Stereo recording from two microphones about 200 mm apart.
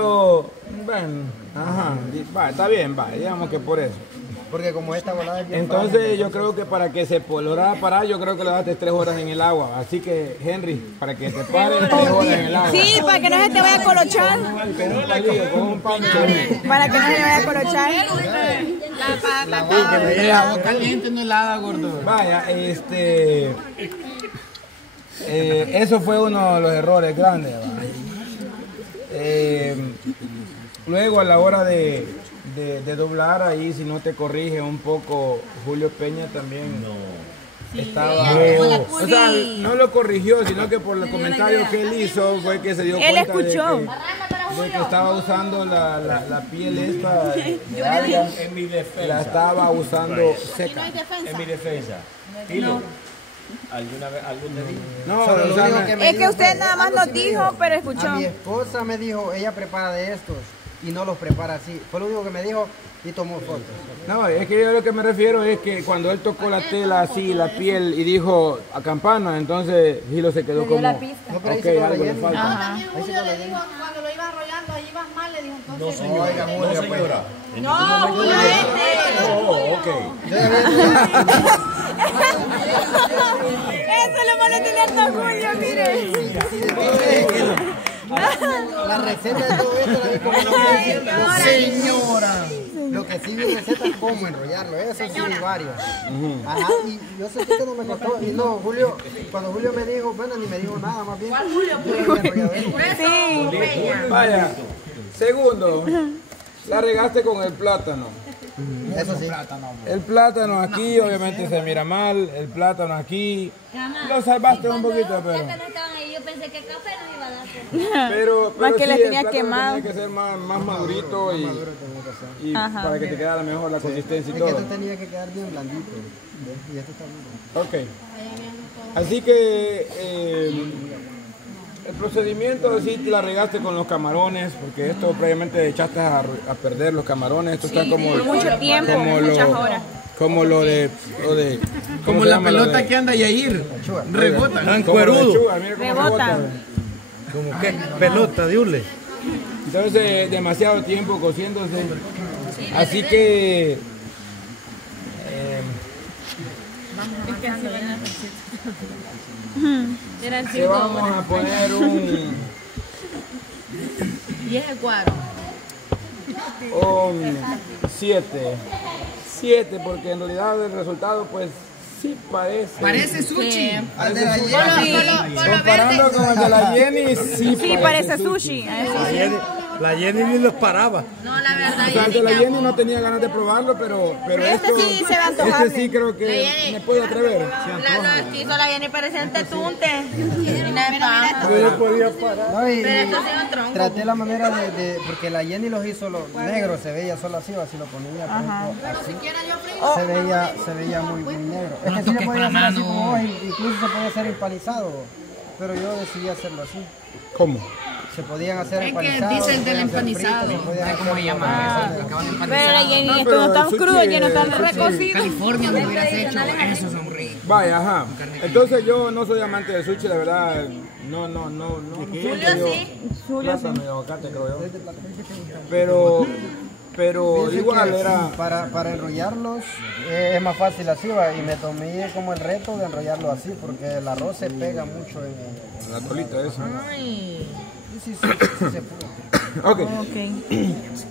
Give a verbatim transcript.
Bueno, ajá, va, está bien, va, digamos que por eso. Porque como esta volada es bien Entonces fácil, yo creo que para que se lograra parar, yo creo que lo dejaste tres horas en el agua. Así que, Henry, para que te pare tres horas en el agua. Sí, para que no se te vaya a colochar. Con un palillo, con un pancho. Para que no se te vaya a colochar. La pata. Que me lleve agua caliente, no helada, gordo. Vaya, este... Eh, eso fue uno de los errores grandes. Eh, luego, a la hora de... De, de doblar ahí, si no te corrige un poco, Julio Peña también no. estaba... No. O sea, no lo corrigió, sino que por los comentarios que él hizo fue que se dio él cuenta escuchó. De, que, de que estaba usando la, la, la piel esta de alga, en mi defensa. La estaba usando seca. En mi defensa. No. ¿Alguna vez algún te dijo? No, o sea, que es que usted nada más nos dijo, pero escuchó. A mi esposa me dijo, ella prepara de estos. Y no los prepara así. Fue lo único que me dijo y tomó fotos. No, es que yo a lo que me refiero es que cuando él tocó la tela así, la piel, y dijo a campana, entonces Gilo se quedó como... La pista. No, pero okay, ahí algo le falta. No, también Julio le dijo cuando lo iba arrollando, ahí ibas mal, le dijo entonces... No, señora. Oiga, Julio, no, señora. Pues. No, Julio, este. Oh, ok. Eso es lo malo tener todo Julio, mire. La receta de todo esto la vi como una receta. Señora. Lo que sí vi receta es cómo enrollarlo, eso sí vi varios. Ajá, y yo sentí que no me costó. Y no, Julio, cuando Julio me dijo, bueno, ni me dijo nada, más bien. ¿Cuál Julio? Sí. Vaya, segundo, la regaste con el plátano. Eso sí. El plátano aquí obviamente se mira mal, el plátano aquí lo salvaste un poquito, pero yo pensé que café no iba a dar. Pero, pero más que sí, le tenía quemado. Tenía que ser más, más madurito y, y para que te quedara mejor la consistencia y todo. Es que esto tenía que quedar bien blandito y esto está bien. Ok. Así que eh, el procedimiento, sí te la regaste con los camarones, porque esto previamente echaste a, a perder los camarones. Esto sí, está como... Por mucho tiempo, como muchas lo, horas. Como lo de... Lo de como la pelota de, que anda Yair. Rebota. Rancuerudo. Rebota. Como que pelota de hule. Entonces, demasiado tiempo cociéndose. Así que... Eh, que vamos a poner un... diez de cuadro. Un siete. siete, porque en realidad el resultado pues sí parece. Parece sushi. Sí. Al de la Jenny. Comparando con el de la Jenny, sí, sí parece, parece sushi. sushi. La Jenny ni los paraba. No, la verdad. O sea, el de la Jenny no tenía ganas de probarlo, pero, pero este esto, sí se va a antojar. Este sí creo que me puedo atrever. La que hizo la Jenny parecía un tetunte. Y nada de no podía parar. No, y, pero esto sí es un tronco. Traté la manera de, de, porque la Jenny los hizo los negros, se veía solo así, o así lo ponía. Por ejemplo, así, se veía, se veía muy, muy negro. Es que sí le podía hacer así como vos, incluso se podía hacer empalizado, pero yo decidí hacerlo así. ¿Cómo? Se podían hacer empanizados. Es que dicen del empanizado. ¿Cómo se llama eso? Pero Jenny, esto no tan crudo, ya no tan recocido. California me hubieras hecho, eso son ricos. Vaya, ajá. Entonces yo no soy amante del sushi, la verdad. No, no, no, no. Julio sí. Julio sí. Aguacate, creo yo. Pero... Pero igual era... Para, para enrollarlos eh, es más fácil así, va, y me tomé como el reto de enrollarlo así, porque el arroz se pega mucho en, en la colita esa. Ay. Sí, sí, sí, sí se puede. Ok. Okay.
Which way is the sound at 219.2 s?
55° left (ahead or behind).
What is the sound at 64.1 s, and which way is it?
Speech, 50° left (ahead or behind).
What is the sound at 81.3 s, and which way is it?
Speech, 20° right (ahead or behind).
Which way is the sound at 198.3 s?
20° left (ahead or behind).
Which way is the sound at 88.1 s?
Centre (ahead or behind).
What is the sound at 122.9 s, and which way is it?
Speech, 35° left (ahead or behind).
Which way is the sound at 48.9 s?
25° left (ahead or behind).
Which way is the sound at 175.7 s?
50° left (ahead or behind).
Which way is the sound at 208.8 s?
40° right (ahead or behind).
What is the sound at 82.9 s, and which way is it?
A man's voice, 25° left (ahead or behind).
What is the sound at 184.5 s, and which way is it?
Speech, 20° left (ahead or behind).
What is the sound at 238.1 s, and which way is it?
A man's voice, 65° left (ahead or behind).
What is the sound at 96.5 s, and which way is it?
Speech, 25° left (ahead or behind).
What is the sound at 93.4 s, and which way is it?
Speech, 15° left (ahead or behind).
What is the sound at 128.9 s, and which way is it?
Speech, 40° left (ahead or behind).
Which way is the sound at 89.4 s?
15° left (ahead or behind).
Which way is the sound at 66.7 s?
15° left (ahead or behind).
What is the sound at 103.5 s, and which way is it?
Speech, 60° right (ahead or behind).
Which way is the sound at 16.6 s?
15° left (ahead or behind).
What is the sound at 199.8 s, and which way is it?
Speech, 15° left (ahead or behind).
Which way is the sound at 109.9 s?
50° left (ahead or behind).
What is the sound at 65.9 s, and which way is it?
Speech, 45° left (ahead or behind).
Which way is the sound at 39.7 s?
60° left (ahead or behind).